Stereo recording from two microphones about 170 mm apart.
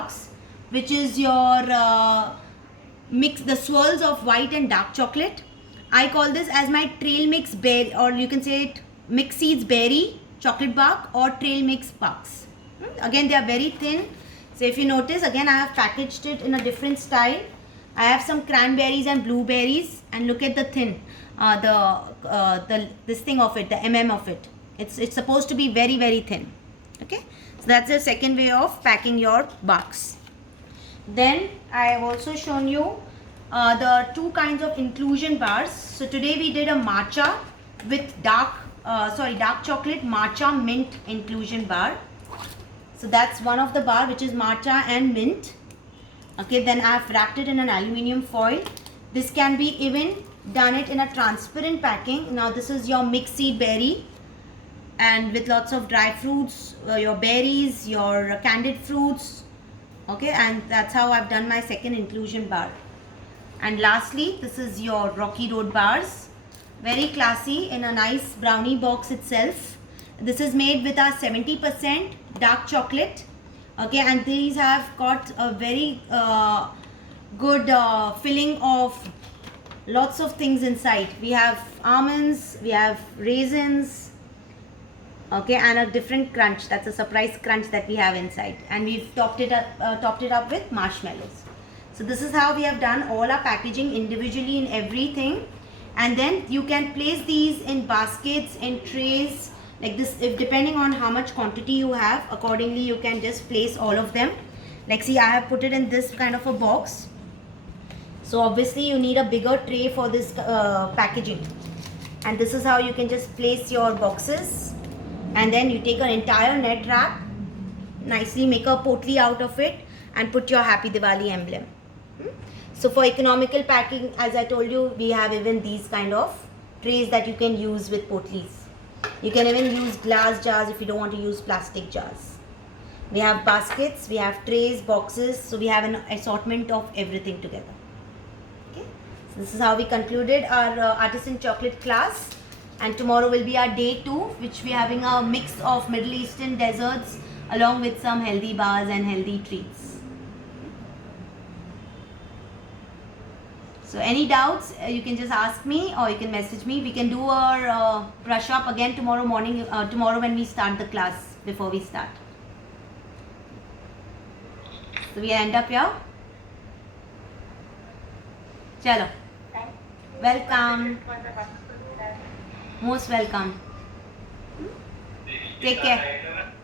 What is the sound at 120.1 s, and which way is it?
A woman's voice, 70° left (ahead or behind).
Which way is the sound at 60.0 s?
65° left (ahead or behind).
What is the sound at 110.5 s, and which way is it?
A woman's voice, 15° left (ahead or behind).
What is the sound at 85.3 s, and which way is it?
A woman's voice, 70° left (ahead or behind).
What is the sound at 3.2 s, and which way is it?
A woman's voice, 60° left (ahead or behind).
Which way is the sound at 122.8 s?
45° left (ahead or behind).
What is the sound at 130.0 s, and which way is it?
Speech, 20° left (ahead or behind).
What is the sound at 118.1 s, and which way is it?
A woman's voice, 50° left (ahead or behind).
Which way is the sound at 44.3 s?
35° left (ahead or behind).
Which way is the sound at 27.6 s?
75° left (ahead or behind).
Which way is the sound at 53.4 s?
55° left (ahead or behind).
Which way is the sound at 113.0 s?
10° left (ahead or behind).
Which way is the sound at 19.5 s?
55° left (ahead or behind).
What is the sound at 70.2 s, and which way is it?
A woman's voice, 45° left (ahead or behind).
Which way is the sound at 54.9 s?
70° left (ahead or behind).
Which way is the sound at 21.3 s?
60° left (ahead or behind).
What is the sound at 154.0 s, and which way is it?
A woman's voice, 5° right (ahead or behind).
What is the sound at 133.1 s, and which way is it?
A woman's voice, 20° left (ahead or behind).